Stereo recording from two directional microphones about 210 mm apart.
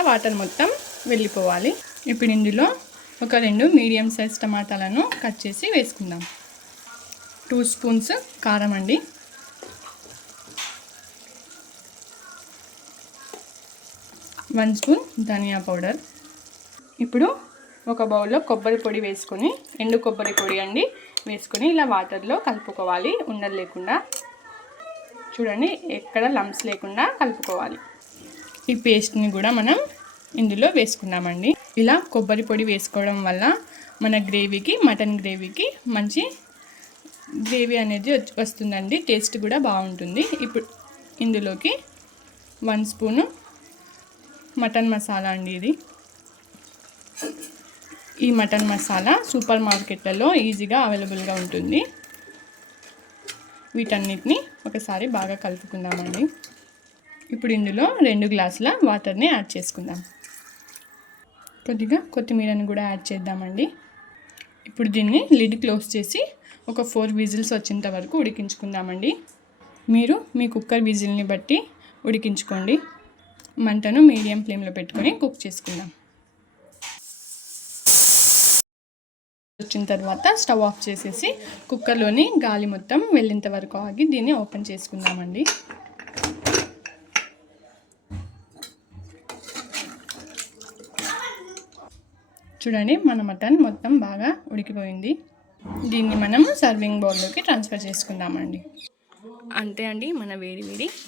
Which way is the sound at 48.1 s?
35° left (ahead or behind).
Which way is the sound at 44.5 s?
35° left (ahead or behind).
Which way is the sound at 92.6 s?
40° left (ahead or behind).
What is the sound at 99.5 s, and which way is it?
Speech, 10° right (ahead or behind).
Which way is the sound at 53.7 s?
35° left (ahead or behind).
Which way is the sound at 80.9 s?
35° left (ahead or behind).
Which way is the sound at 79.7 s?
35° left (ahead or behind).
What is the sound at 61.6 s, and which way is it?
Speech, 40° left (ahead or behind).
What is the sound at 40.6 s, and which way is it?
Speech, 35° left (ahead or behind).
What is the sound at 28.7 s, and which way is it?
Speech, 40° left (ahead or behind).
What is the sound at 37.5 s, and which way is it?
Speech, 40° left (ahead or behind).